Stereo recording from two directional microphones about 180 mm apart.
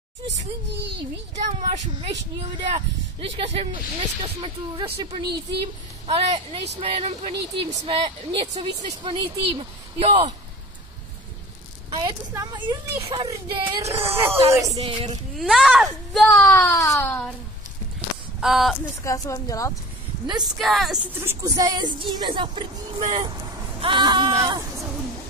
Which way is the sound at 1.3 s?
40° right (ahead or behind).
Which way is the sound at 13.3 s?
15° right (ahead or behind).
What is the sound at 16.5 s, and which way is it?
Baby cry, 15° left (ahead or behind).